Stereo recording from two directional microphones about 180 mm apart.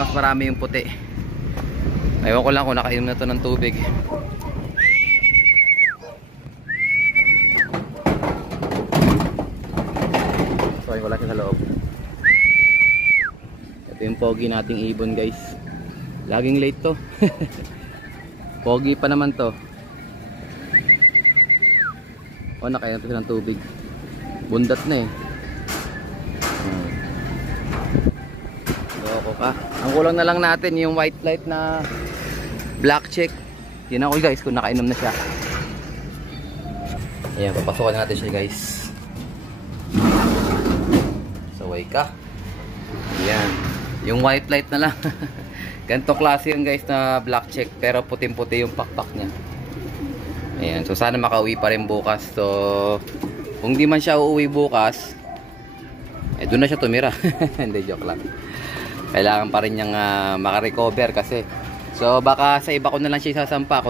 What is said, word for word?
Mas marami yung puti. Ewan ko lang kung nakainom na to ng tubig. So wala siya sa loob. Ito yung pogi nating ibon guys. Laging late to. Pogi pa naman to. O nakainom siya ng tubig. Bundat na eh. Loko ka. Ang kulang na lang natin yung white light na black check. Tingnan ko guys kung nakainom na siya. Ayan, papasukan natin siya guys. Saway ka. Ayan. Yung white light na lang. Ganito klase yun guys na black check. Pero puting-puti yung pakpak niya. Ayan. So sana makauwi pa rin bukas. So kung di man siya uuwi bukas, eh doon na siya tumira. Hindi, joke lang. Kailangan pa rin niyang uh, makarecover kasi. So baka sa iba ko na lang siya sasampa.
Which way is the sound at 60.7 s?
15° left (ahead or behind).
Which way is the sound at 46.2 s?
5° right (ahead or behind).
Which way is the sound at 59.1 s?
Centre (ahead or behind).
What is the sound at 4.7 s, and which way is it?
Whistling, 40° left (ahead or behind).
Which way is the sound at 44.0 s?
Centre (ahead or behind).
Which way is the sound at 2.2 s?
5° left (ahead or behind).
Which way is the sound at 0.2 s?
5° left (ahead or behind).